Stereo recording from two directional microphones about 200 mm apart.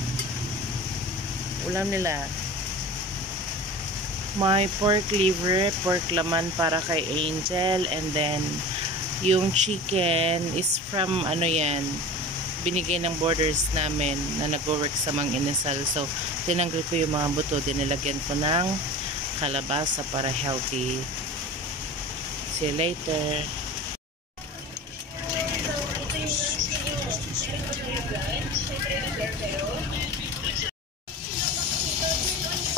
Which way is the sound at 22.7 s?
25° right (ahead or behind).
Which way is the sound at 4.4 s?
25° right (ahead or behind).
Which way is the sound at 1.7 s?
10° right (ahead or behind).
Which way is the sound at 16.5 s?
35° right (ahead or behind).